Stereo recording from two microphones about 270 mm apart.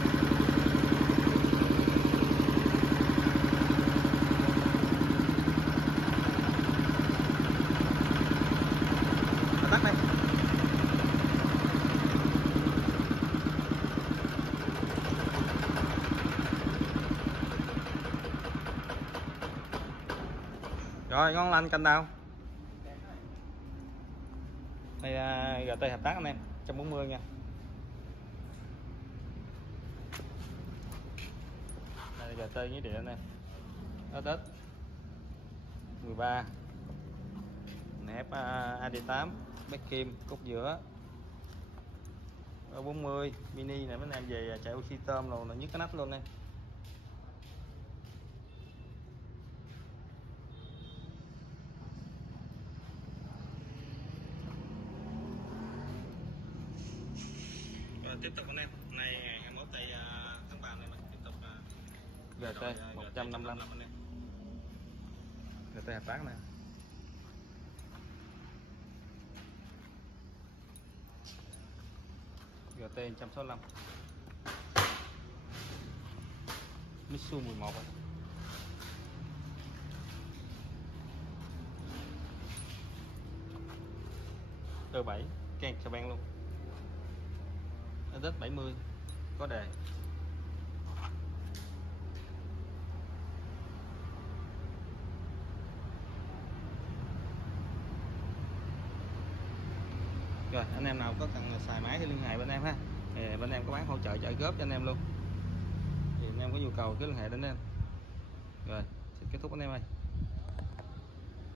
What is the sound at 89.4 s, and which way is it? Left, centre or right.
Speech, centre.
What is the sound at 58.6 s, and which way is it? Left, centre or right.
Vehicle, right.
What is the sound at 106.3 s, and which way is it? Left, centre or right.
Speech, centre.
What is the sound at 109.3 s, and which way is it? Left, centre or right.
Speech, centre.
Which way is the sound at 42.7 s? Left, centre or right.
Centre.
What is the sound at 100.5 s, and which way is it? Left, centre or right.
Speech, centre.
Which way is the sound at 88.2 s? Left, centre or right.
Centre.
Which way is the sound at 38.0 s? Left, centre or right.
Centre.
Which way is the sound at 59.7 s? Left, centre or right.
Right.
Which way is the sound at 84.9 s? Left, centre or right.
Centre.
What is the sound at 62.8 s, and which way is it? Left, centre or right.
Music, right.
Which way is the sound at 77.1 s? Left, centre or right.
Centre.